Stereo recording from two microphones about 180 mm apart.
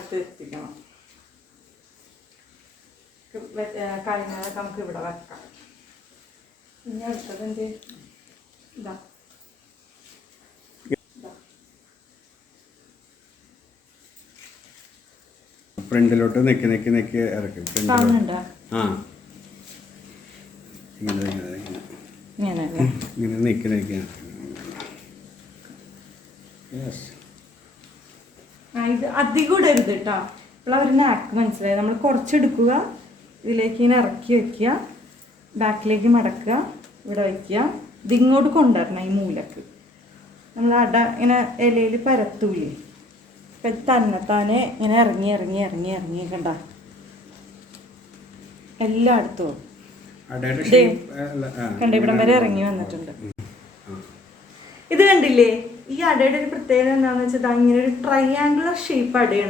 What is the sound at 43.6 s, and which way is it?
A woman's voice, 30° right (ahead or behind).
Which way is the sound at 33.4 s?
30° right (ahead or behind).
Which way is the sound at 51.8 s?
40° right (ahead or behind).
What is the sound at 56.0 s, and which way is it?
A woman's voice, 5° right (ahead or behind).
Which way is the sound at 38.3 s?
30° right (ahead or behind).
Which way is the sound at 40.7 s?
40° right (ahead or behind).